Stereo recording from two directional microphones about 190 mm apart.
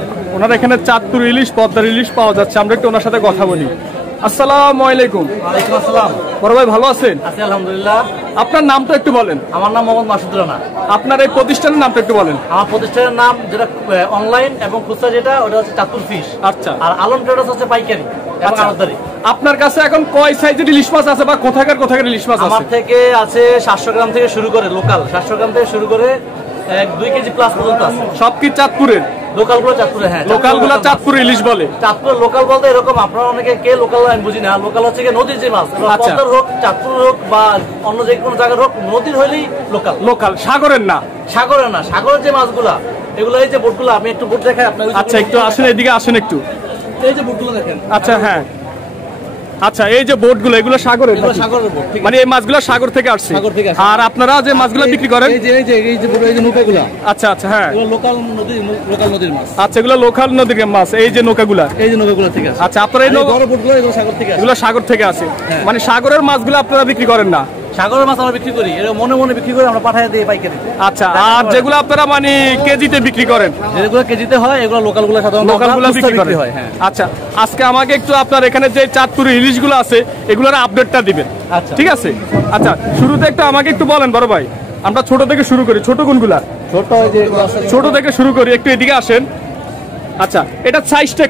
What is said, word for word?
ওনার এখানে চাঁদপুর ইলিশ, পদ্মার ইলিশ পাওয়া যাচ্ছে। আমরা একটু ওনার সাথে কথা বলি। আসসালামু আলাইকুম। ওয়ালাইকুম আসসালাম। বড় ভাই ভালো আছেন? আছি আলহামদুলিল্লাহ। আপনার নামটা একটু বলেন। আমার নাম মোহাম্মদ মাসুদ রানা। আপনার এই প্রতিষ্ঠানের নামটা একটু বলেন। আমার প্রতিষ্ঠানের নাম যেটা অনলাইন এবং খুচরা যেটা ওটা হচ্ছে চাঁদপুর ফিশ। আচ্ছা। আর আলম ট্রেডার্স হচ্ছে পাইকারি এবং আড়তদারি। আপনার কাছে এখন কয় সাইজের ইলিশ মাছ আছে বা কোথাকার কোথাকার ইলিশ মাছ আছে? আমার থেকে আছে সাতশো গ্রাম থেকে শুরু করে লোকাল সাতশো গ্রাম থেকে শুরু করে এক দুই কেজি প্লাস পর্যন্ত আছে। সব কি চাঁদপুরের? লোকালগুলো চাঁদপুরে। হ্যাঁ, লোকালগুলো চাঁদপুর ইলিশ বলে। চাঁদপুর লোকাল বলতে এরকম, আপনারা অনেকে কে লোকাল আমি বুঝি না। লোকাল হচ্ছে কি নদীর যে মাছ, পদ্মার হোক, চাঁদপুর হোক বা অন্য যে কোনো জায়গার হোক, নদীর হইলেই লোকাল। লোকাল, সাগরের না। সাগরের না, সাগরের যে মাছগুলা এগুলো এই যে বোটগুলো, আমি একটু বোট দেখাই আপনাদের। আচ্ছা, একটু আসেন এদিকে, আসেন একটু। এই যে বোটগুলো দেখেন। আচ্ছা, হ্যাঁ, আচ্ছা, এই যে বোটগুলো এগুলো সাগরের, সাগরের বোট, মানে এই মাছগুলো সাগর থেকে আসছে। আর আপনারা যে মাছগুলো বিক্রি করেন এই যে এই যে এই যে এই যে নৌকাগুলো। আচ্ছা আচ্ছা, হ্যাঁ, এগুলো লোকাল নদী, লোকাল নদীর মাছ। আচ্ছা, এগুলো লোকাল নদীর মাছ। এই যে নৌকাগুলো, এই যে নৌকাগুলো থেকে আসে। আচ্ছা, আপনারা এই বড় বোটগুলো এগুলো সাগর থেকে আসে। এগুলো সাগর থেকে আসে, মানে সাগরের মাছগুলো আপনারা বিক্রি করেন না? সাগরের মাছ আমরা বিক্রি করি, এটা মনে মনে বিক্রি করে আমরা পাঠিয়ে দিই পাইকারি। আচ্ছা, আর যেগুলো আপনারা মানে কেজিতে বিক্রি করেন? যেগুলো কেজিতে হয় এগুলো লোকালগুলো সাধারণত লোকালগুলো বিক্রি করা হয়। হ্যাঁ। আচ্ছা, আজকে আমাকে একটু আপনার এখানে যে চাঁদপুরের ইলিশগুলো আছে এগুলোর আপডেটটা দিবেন। আচ্ছা, ঠিক আছে। আচ্ছা, শুরুতে একটু আমাকে একটু বলেন বড় ভাই, আমরা ছোট থেকে শুরু করি। ছোট কোনগুলা? ছোট, ছোট থেকে শুরু করি। একটু এদিকে আসেন। আচ্ছা, এটা সাইজটা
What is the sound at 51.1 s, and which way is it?
Speech, 25° left (ahead or behind).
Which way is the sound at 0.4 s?
5° right (ahead or behind).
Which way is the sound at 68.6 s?
Centre (ahead or behind).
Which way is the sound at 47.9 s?
5° right (ahead or behind).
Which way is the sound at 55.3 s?
55° left (ahead or behind).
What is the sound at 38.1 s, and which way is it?
A man's voice, 10° right (ahead or behind).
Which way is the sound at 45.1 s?
5° left (ahead or behind).